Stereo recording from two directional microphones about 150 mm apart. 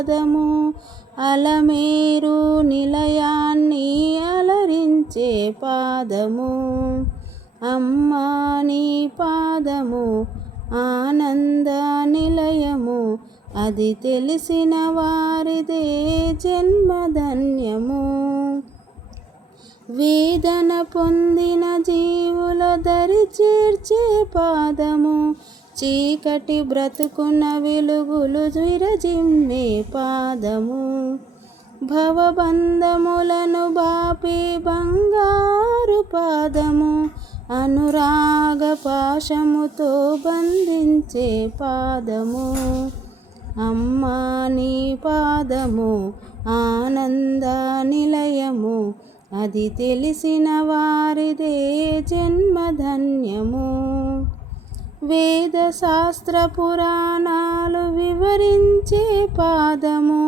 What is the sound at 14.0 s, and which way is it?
Music, 25° right (ahead or behind).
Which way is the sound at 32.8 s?
25° right (ahead or behind).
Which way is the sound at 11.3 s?
15° right (ahead or behind).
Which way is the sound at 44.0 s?
25° right (ahead or behind).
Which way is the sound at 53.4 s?
15° right (ahead or behind).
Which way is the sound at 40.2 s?
25° right (ahead or behind).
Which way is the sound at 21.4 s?
25° right (ahead or behind).